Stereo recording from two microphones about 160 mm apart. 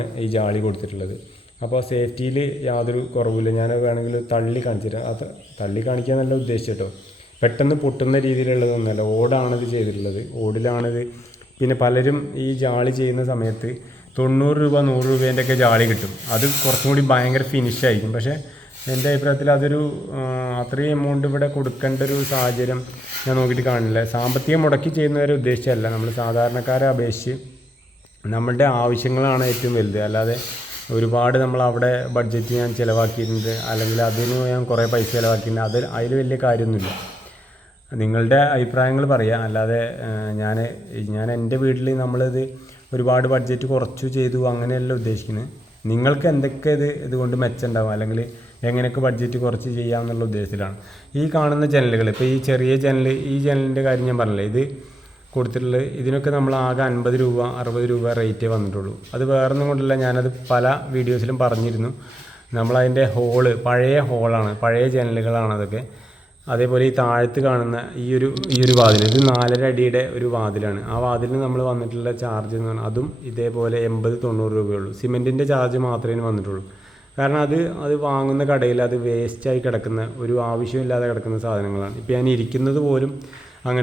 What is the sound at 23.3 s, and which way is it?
Speech, 10° left (ahead or behind).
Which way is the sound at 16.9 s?
10° left (ahead or behind).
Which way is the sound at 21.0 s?
10° left (ahead or behind).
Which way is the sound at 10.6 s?
25° left (ahead or behind).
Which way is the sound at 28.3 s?
15° left (ahead or behind).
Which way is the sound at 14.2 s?
10° left (ahead or behind).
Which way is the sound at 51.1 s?
Centre (ahead or behind).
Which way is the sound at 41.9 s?
20° left (ahead or behind).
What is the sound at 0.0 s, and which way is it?
A man's voice, 35° left (ahead or behind).